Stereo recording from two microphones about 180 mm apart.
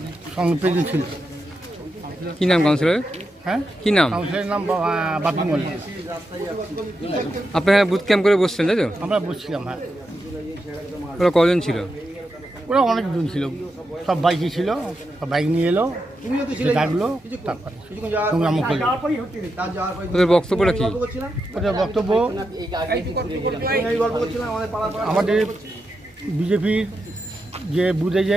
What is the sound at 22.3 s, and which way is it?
Speech, 20° right (ahead or behind).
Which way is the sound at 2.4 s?
5° left (ahead or behind).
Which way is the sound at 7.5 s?
Centre (ahead or behind).